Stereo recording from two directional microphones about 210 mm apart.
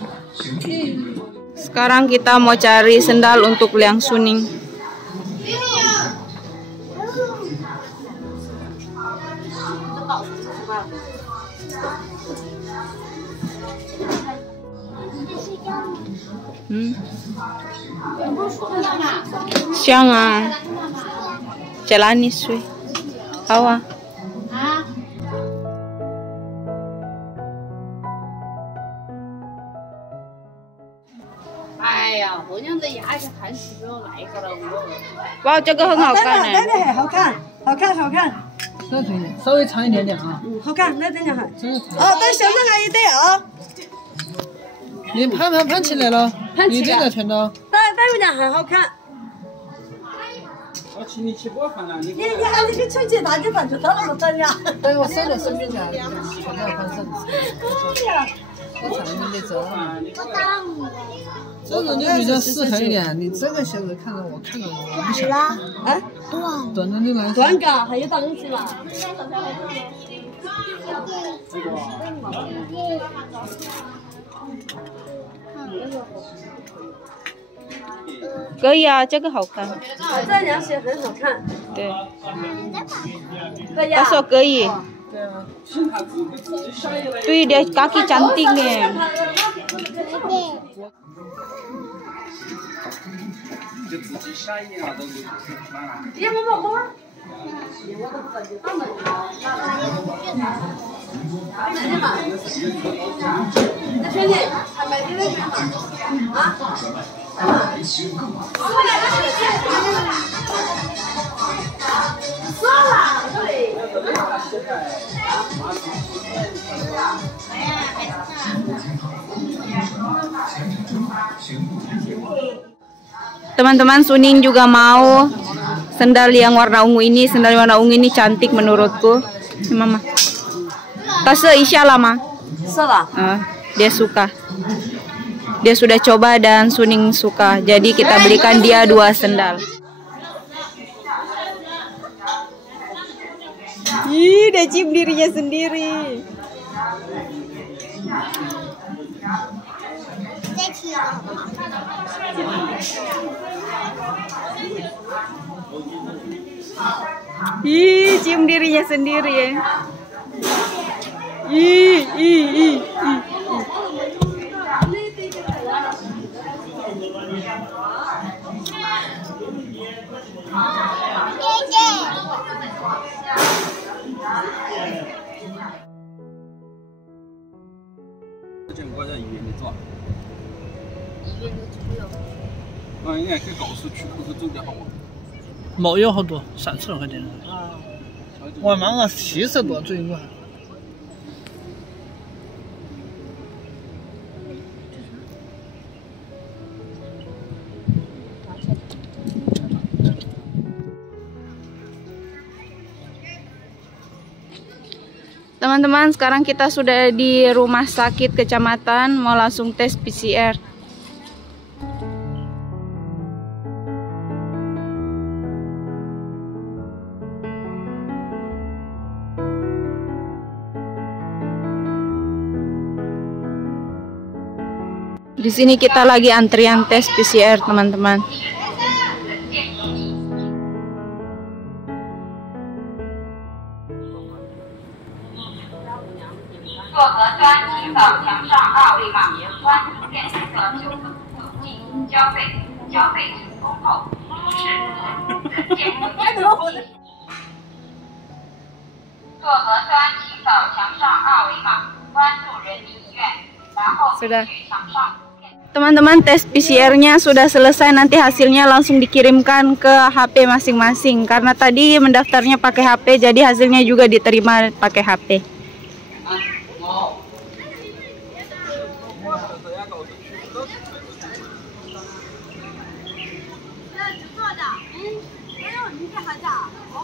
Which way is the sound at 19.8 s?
Centre (ahead or behind).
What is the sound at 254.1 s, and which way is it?
A woman's voice, 25° left (ahead or behind).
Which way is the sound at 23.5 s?
Centre (ahead or behind).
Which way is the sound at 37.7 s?
50° left (ahead or behind).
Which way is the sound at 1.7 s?
5° left (ahead or behind).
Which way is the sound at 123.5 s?
Centre (ahead or behind).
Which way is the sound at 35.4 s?
Centre (ahead or behind).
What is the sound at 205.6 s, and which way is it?
A woman's voice, centre (ahead or behind).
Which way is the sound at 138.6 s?
5° right (ahead or behind).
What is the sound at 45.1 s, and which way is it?
A woman's voice, 20° left (ahead or behind).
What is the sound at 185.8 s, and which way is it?
A woman's voice, centre (ahead or behind).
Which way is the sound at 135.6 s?
Centre (ahead or behind).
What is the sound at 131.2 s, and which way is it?
Speech, centre (ahead or behind).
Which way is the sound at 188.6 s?
10° right (ahead or behind).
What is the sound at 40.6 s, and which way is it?
A woman's voice, 50° left (ahead or behind).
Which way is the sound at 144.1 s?
5° left (ahead or behind).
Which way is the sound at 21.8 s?
Centre (ahead or behind).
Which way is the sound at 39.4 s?
25° left (ahead or behind).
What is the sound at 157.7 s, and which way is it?
Speech, 5° right (ahead or behind).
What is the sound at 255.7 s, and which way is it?
Speech, 10° left (ahead or behind).